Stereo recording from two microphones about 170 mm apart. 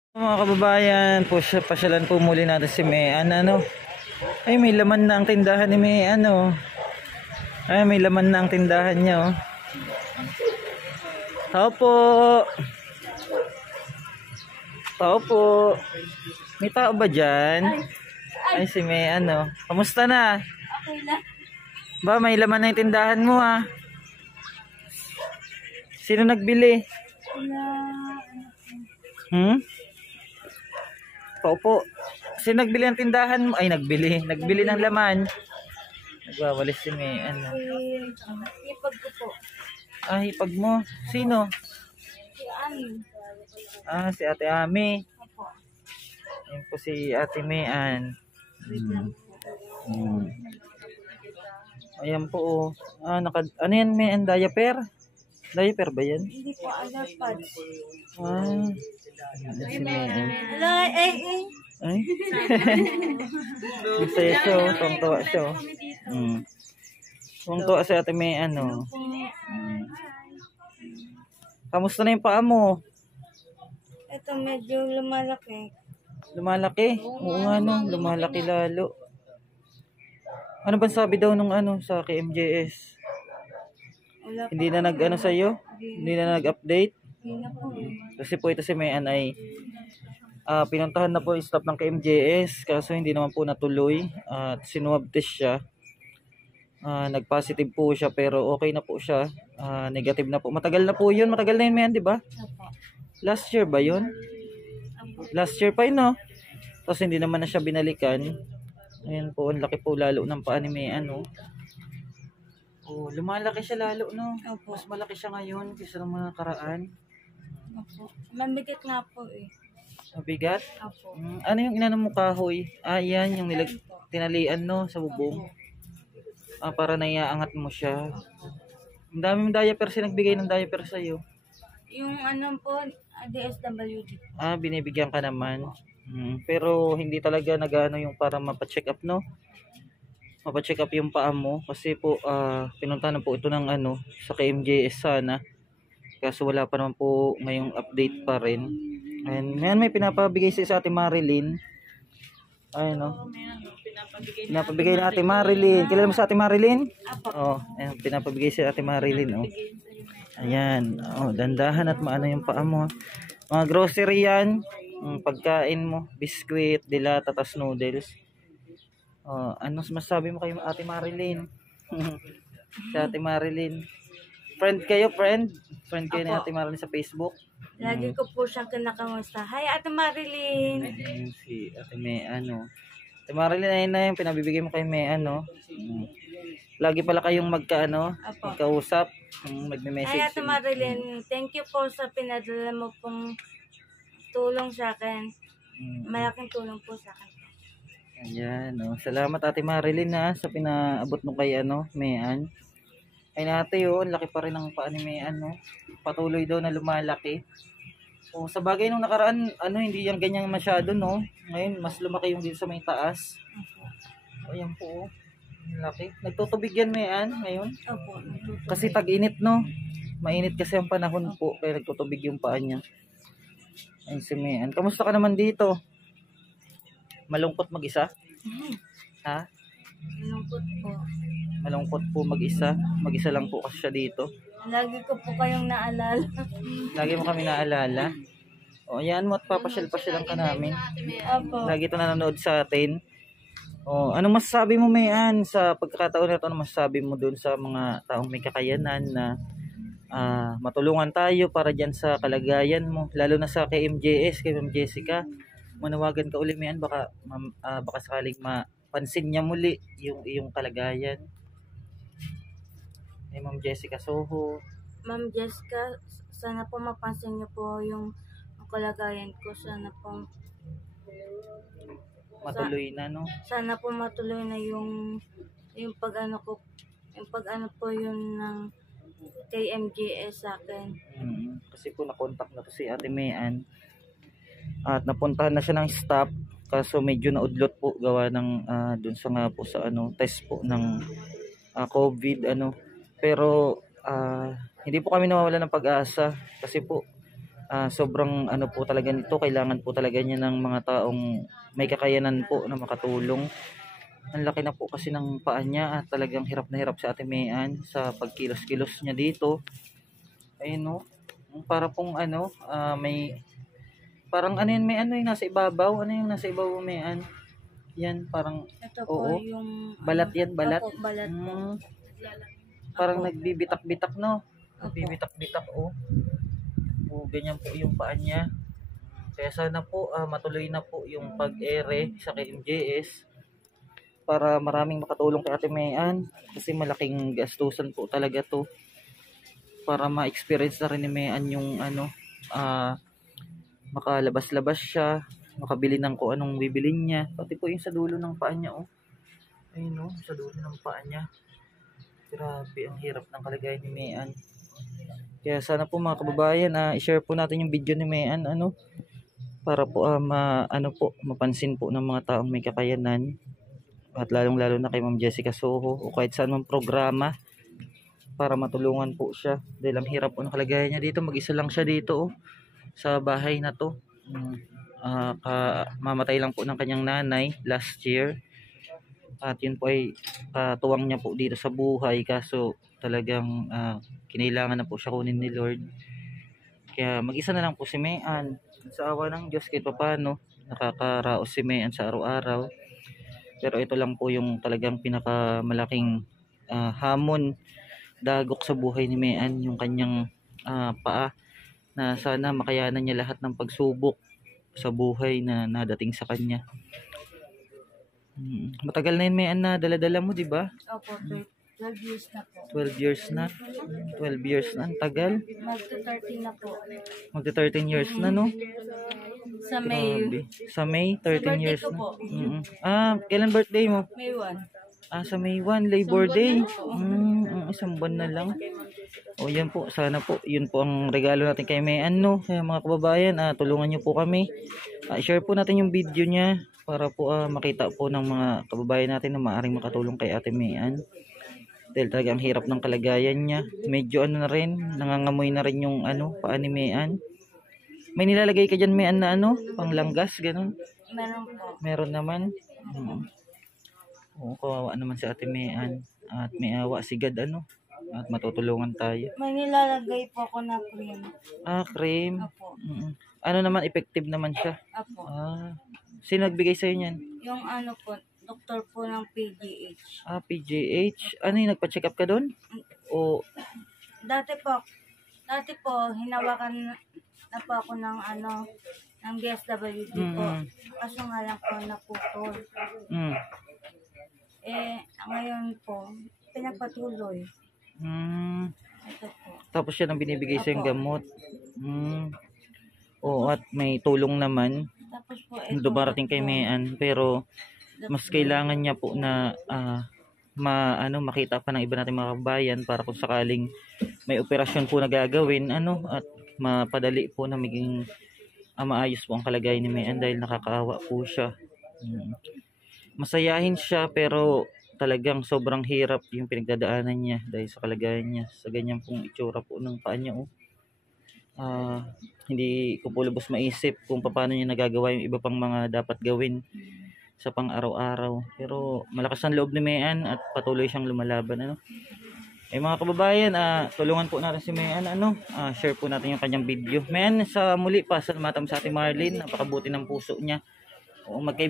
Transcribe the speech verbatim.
Mga kababayan, pasyalan po muli natin si Mean. Ano? Ay, may laman na ang tindahan ni Mean. Ano? Ay, may laman na ang tindahan niya. Oh. Tao po. Tao po. May tao ba dyan? Ay, si Mean. Ano? Kamusta na? Okay lang. Ba, may laman na yung tindahan mo ha. Sino nagbili? Hmm? Paupo. Sino nagbili ng tindahan mo? Ay, nagbili. Nagbili ng laman. Nagwawalis si May. Ano? Hipag ko po. Ah, hipag mo? Sino? Si Ami. Ah, si Ate Ami. Opo. Yan po si Ate Mayan. Hmm. Hmm. Ayan po oh. Ah, naka, ano yan Mayan? Diaper? Diaper ba yan? Hindi po, ano pads. Ah. Si Mayan. Hello, eh, eh. Ay? Masaya siya oh. Tuwang-tuwa siya oh. Hmm. Tuwang-tuwa si Ate Mayan oh. Hmm. Kamusta na yung paa mo? Ito medyo lumalaki. Lumalaki? Oo nga no, lumalaki lalo. Ano ba sabi daw nung ano sa K M J S? Hindi na nag-ano sa iyo? Hindi na nag-update? Hindi na po. Kasi po ito si Mayan ay uh, pinuntahan na po yung staff ng K M J S kaso hindi naman po natuloy at uh, sinuwab test siya. Uh, nag-positive po siya pero okay na po siya. Uh, negative na po. Matagal na po yun. Matagal na yun Mayan, di ba? Last year ba yun? Last year pa yun no? Tapos hindi naman na siya binalikan. Ayan po, ang laki po lalo ng paa ni Mayan no? Oh, lumalaki siya lalo no? Opo. Mas malaki siya ngayon kaysa ng mga karaan. Opo. Mabigat nga po eh. Mabigat? Opo. Hmm, ano yung inano mo kahoy? Ah, yan yung nilag tinalian no? Sa bubong. Ah, para naiaangat mo siya. Ang daming diaper siya nagbigay ng diaper sa'yo. Yung ano po, D S W D. Ah, binibigyan ka naman. Hmm, pero hindi talaga nag-ano yung para mapa-check up no? Mapa-check up yung paa mo kasi po uh, pinuntahan na po ito ng ano sa K M J S sana. Kaso wala pa naman po ngayong update pa rin. And ngayon may pinapabigay sa Ate Marilyn. Ayun no. Pinapabigay na Ate Marilyn. Kilala mo sa Ate Marilyn? Oh, ayun pinapabigay sa Ate Marilyn oh. Ayan. Oh, dandahan at maano yung paa mo. Mga grocery yan, pagkain mo, biskwit, dilata, tas noodles. Oh, ano masasabi mo kay Ate Marilyn? Sa Ate Marilyn. Friend kayo, friend? Friend kayo ni Ate Marilyn sa Facebook? Lagi ko po siyang kinakamusta. Hi, Ate Marilyn. Ayun, si Ate May, ano. Ate Marilyn, ayun na yung pinabibigay mo kay May, ano. Lagi pala kayong magka-ano, magkausap, magme-message. Hi, Ate Marilyn. Thank you po sa pinadala mo pong tulong sa akin. Malaking tulong po sa akin. Ayan, no. Salamat Ate Marilyn ha, sa pinaabot mo kay ano, Mayan. Ay nate oh, laki pa rin ng paa ni Mayan no. Patuloy daw na lumalaki. Oh, sa bagay nung nakaraan, ano hindi yan ganyan masyado no. Ngayon mas lumaki yung dito sa may taas. Oh, ayan po oh. Laki. Nagtutubig yan Mayan ngayon? Opo, nagtutubig. Kasi tag-init no. Mainit kasi ang panahon po, kaya nagtutubig yung paa niya. Ayun si Mayan. Kamusta ka naman dito? Malungkot mag-isa? Mm-hmm. Ha? Malungkot po. Malungkot po mag-isa? Mag-isa lang po kasi siya dito? Lagi ko po kayong naalala. Lagi mo kami naalala? O, yan mo at papasyal-pasyalan ka namin. Opo. Lagi ito nanonood sa atin. O, ano masasabi mo Mayan sa pagkakataon na ito? Ano masasabi mo dun sa mga taong may kakayanan na uh, matulungan tayo para dyan sa kalagayan mo? Lalo na sa K M J S, kay Ma'am Jessica. Manawagan ka uli Mayan, baka uh, baka sakaling mapansin niya muli yung iyong kalagayan. Hey, Ma'am Jessica Soho. Ma'am Jessica, sana po mapansin niyo po yung kalagayan ko. Sana po matuloy na no. Sana po matuloy na yung yung pag-ano ko, yung pag-ano po yun ng K M J S sa akin. Hmm, kasi po na-contact na to si Ate Mayan. At napuntahan na siya ng stop, kaso medyo naudlot po gawa ng uh, dun sa nga po sa ano test po ng uh, COVID ano. Pero uh, hindi po kami nawawala ng pag-asa kasi po uh, sobrang ano po talaga nito, kailangan po talaga niya ng mga taong may kakayanan po na makatulong. Ang laki na po kasi ng paa niya at talagang hirap na hirap si Ate Mayan sa pagkilos-kilos niya dito. Ayun no, para pong ano, uh, may parang ano yun, may ano yung nasa ibabaw, ano yung nasa ibabaw Mayan? Yan, parang, ito po oo, yung, balat yan, balat. Opo, balat hmm, po. Parang nagbibitak-bitak no, nagbibitak-bitak oh. O, ganyan po yung paa niya. Kaya sana po uh, matuloy na po yung pag-ere sa K M J S. Para maraming makatulong kay Ate Mayan kasi malaking gastusan po talaga to para ma-experience na rin ni Mayan yung ano uh, makalabas-labas siya, makabili ng kung anong bibilin niya, pati po yung sa dulo ng paa niya oh. Ayun oh, sa dulo ng paa niya. Grabe, ang hirap ng kalagayan ni Mayan. Kaya sana po mga kababayan, uh, i-share po natin yung video ni Mayan ano para po uh, ma ano po mapansin po ng mga taong may kakayanan. At lalong-lalo na kay Ma'am Jessica Soho o kahit saan mang programa para matulungan po siya. Dahil ang hirap po ng kalagayan niya dito. Mag-isa lang siya dito oh, sa bahay na to. Uh, ka, mamatay lang po ng kanyang nanay last year. At yun po ay katuwang niya po dito sa buhay. Kaso talagang uh, kinailangan na po siya kunin ni Lord. Kaya mag-isa na lang po si Mayan. Sa awa ng Diyos kahit paano nakakaraos si Mayan sa araw-araw. Pero ito lang po yung talagang pinakamalaking uh, hamon, dagok sa buhay ni Mayan, yung kanyang uh, paa na sana makayanan niya lahat ng pagsubok sa buhay na nadating sa kanya. Hmm. Matagal na yun Mayan na dala-dala mo, di ba? Opo, twelve years na po. twelve years na? twelve years na, ang tagal? Magto-thirteen na po. Magto-thirteen years na, no? Sa May. Grabe. Sa May, thirteen years na. Mm-hmm. Ah, kailan birthday mo? May one. Ah, sa May one, Labor Day. Mm, isang buwan na lang. O yan po, sana po, yun po ang regalo natin kay Mayan, no? Kaya mga kababayan, ah, tulungan nyo po kami. Ah, share po natin yung video niya para po ah, makita po ng mga kababayan natin na maaaring makatulong kay Ate Mayan. Dahil talagang hirap ng kalagayan niya. Medyo ano na rin, nangangamoy na rin yung ano, paa ni Mayan. May nilalagay ka dyan Mayan na ano, panglanggas, ganun? Meron po. Meron naman. Hmm. Oo, kawawa naman si Ate Mayan. At may awa si God ano. At matutulungan tayo. May nilalagay po ako na cream. Ah, cream? Opo. Hmm. Ano naman, effective naman siya? Opo. Ah, sino nagbigay sa'yo niyan? Yung ano po, doktor po ng P G H. Ah, P G H. Ano yung nagpa-check up ka doon? O dati po, dati po hinawakan na po ako ng ano, ng D S W D mm-hmm. po. Kaso nga lang po naputol. Mm. Eh, ngayon po, pinagpatuloy. Mm. Ito po. Tapos siya nang binibigay sa yung gamot. Mm. O, at may tulong naman. Tapos po, ito, dumarating kay Mayan, pero mas kailangan niya po na uh, ma, ano, makita pa ng iba natin mga kabayan para kung sakaling may operasyon po na gagawin ano, at mapadali po na maging uh, maayos po ang kalagayan ni Mayan dahil nakakaawa po siya. Hmm. Masayahin siya pero talagang sobrang hirap yung pinagdadaanan niya dahil sa kalagayan niya. Sa ganyan pong itsura po ng paa niya oh. Uh, hindi ko po lubos maisip kung paano niya nagagawa yung iba pang mga dapat gawin sa pang araw-araw. Pero malakas ang loob ni Mayan at patuloy siyang lumalaban ano. Eh mga kababayan, uh, tulungan po natin si Mayan ano, uh, share po natin yung kanyang video. Mayan, sa muli pa, salamat sa ating Marlene, napakabuti ng puso niya. O magkaibigan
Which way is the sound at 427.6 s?
5° right (ahead or behind).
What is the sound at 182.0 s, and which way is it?
Speech, 5° right (ahead or behind).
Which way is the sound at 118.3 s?
35° right (ahead or behind).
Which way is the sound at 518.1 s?
Centre (ahead or behind).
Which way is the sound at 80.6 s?
5° right (ahead or behind).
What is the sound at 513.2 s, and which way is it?
Speech, 5° right (ahead or behind).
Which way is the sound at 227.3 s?
Centre (ahead or behind).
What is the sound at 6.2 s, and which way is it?
Speech, 35° left (ahead or behind).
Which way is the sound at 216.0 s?
5° left (ahead or behind).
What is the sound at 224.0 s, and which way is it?
A man's voice, 10° right (ahead or behind).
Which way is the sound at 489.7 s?
10° right (ahead or behind).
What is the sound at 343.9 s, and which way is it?
Speech, 10° right (ahead or behind).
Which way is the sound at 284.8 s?
15° right (ahead or behind).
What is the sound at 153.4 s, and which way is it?
Music, 80° right.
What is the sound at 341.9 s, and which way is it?
Chicken, 5° left (ahead or behind).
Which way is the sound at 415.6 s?
15° right (ahead or behind).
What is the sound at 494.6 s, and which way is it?
Speech, 10° right (ahead or behind).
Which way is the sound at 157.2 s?
Centre (ahead or behind).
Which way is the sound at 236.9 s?
Centre (ahead or behind).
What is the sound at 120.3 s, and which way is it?
Speech, 5° right (ahead or behind).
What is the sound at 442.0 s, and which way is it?
Speech, 10° right (ahead or behind).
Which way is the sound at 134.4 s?
Centre (ahead or behind).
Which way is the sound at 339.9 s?
5° right (ahead or behind).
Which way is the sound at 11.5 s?
10° left (ahead or behind).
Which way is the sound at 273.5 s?
15° right (ahead or behind).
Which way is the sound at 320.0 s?
Centre (ahead or behind).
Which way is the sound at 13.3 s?
35° right (ahead or behind).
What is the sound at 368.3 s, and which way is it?
Speech, centre (ahead or behind).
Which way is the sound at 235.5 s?
15° right (ahead or behind).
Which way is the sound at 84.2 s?
10° right (ahead or behind).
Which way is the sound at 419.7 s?
10° right (ahead or behind).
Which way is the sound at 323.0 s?
5° right (ahead or behind).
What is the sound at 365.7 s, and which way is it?
Speech, 10° left (ahead or behind).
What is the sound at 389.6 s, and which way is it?
Speech, 20° right (ahead or behind).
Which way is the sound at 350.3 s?
10° left (ahead or behind).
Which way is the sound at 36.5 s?
Centre (ahead or behind).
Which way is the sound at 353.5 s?
15° right (ahead or behind).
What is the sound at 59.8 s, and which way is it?
A woman's voice, 65° right (ahead or behind).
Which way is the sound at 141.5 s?
Centre (ahead or behind).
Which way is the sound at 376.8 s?
5° right (ahead or behind).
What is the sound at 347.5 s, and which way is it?
Speech, centre (ahead or behind).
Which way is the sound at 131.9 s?
70° right (ahead or behind).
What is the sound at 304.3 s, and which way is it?
A man's voice, 10° right (ahead or behind).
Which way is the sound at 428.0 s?
5° right (ahead or behind).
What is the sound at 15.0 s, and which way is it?
Speech, 5° left (ahead or behind).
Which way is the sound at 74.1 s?
35° right (ahead or behind).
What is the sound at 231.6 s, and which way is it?
A man's voice, 5° left (ahead or behind).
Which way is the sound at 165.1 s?
5° right (ahead or behind).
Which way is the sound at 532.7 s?
10° right (ahead or behind).